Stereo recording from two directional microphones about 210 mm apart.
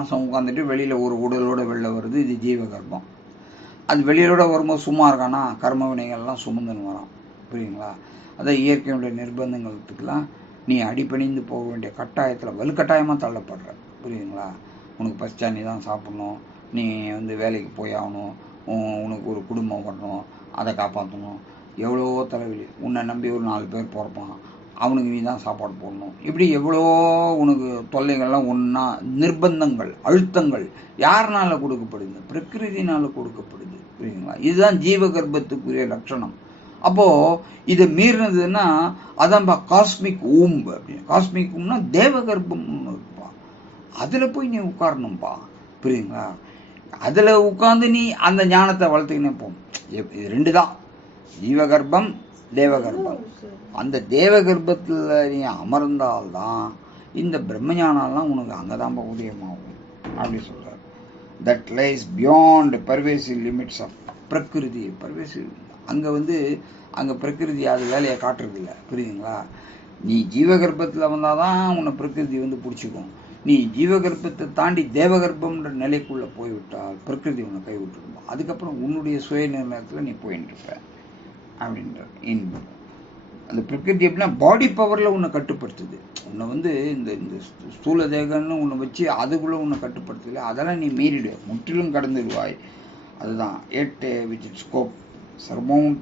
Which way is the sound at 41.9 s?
15° right (ahead or behind).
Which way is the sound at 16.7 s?
10° right (ahead or behind).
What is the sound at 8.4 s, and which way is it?
A man's voice, 10° right (ahead or behind).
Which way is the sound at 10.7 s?
10° right (ahead or behind).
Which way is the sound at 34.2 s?
15° right (ahead or behind).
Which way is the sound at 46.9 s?
15° right (ahead or behind).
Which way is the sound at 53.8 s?
15° right (ahead or behind).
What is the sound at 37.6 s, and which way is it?
Speech, 15° right (ahead or behind).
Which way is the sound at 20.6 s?
10° right (ahead or behind).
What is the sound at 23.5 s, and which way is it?
Speech, 15° right (ahead or behind).